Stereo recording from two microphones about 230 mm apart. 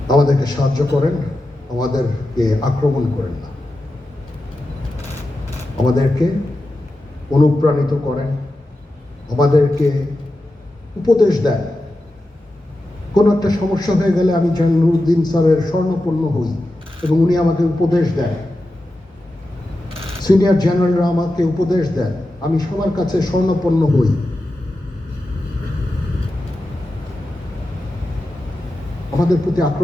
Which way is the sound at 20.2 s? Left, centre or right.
Centre.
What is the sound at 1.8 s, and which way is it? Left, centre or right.
A man's voice, centre.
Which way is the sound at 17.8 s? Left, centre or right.
Centre.